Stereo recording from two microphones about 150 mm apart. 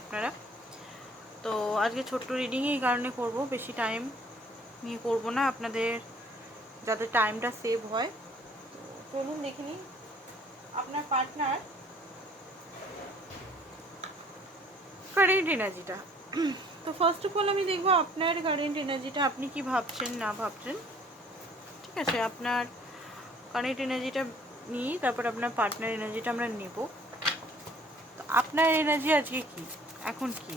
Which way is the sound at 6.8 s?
15° right (ahead or behind).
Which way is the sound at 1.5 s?
5° left (ahead or behind).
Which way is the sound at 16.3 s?
30° right (ahead or behind).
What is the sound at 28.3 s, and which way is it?
Speech, 15° right (ahead or behind).